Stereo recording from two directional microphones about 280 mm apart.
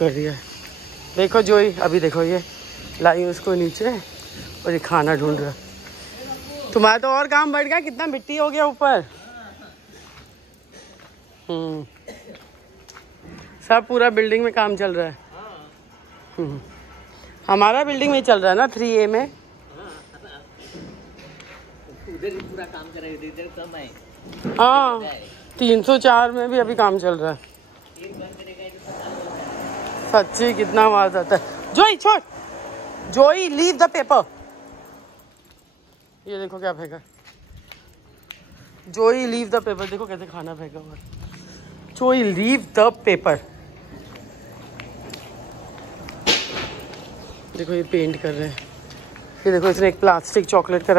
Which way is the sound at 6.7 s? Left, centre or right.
Centre.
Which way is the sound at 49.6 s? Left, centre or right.
Centre.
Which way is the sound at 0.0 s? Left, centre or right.
Centre.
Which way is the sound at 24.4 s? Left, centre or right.
Centre.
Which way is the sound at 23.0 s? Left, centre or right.
Left.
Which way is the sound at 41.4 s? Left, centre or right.
Left.